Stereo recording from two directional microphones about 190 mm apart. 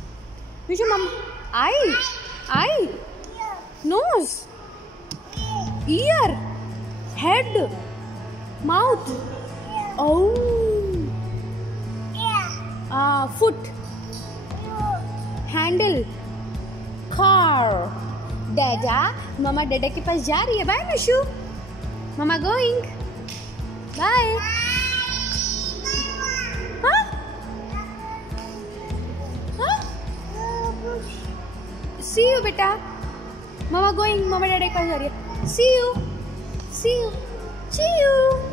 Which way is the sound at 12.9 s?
15° left (ahead or behind).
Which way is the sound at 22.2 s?
5° left (ahead or behind).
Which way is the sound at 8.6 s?
15° left (ahead or behind).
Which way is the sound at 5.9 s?
15° left (ahead or behind).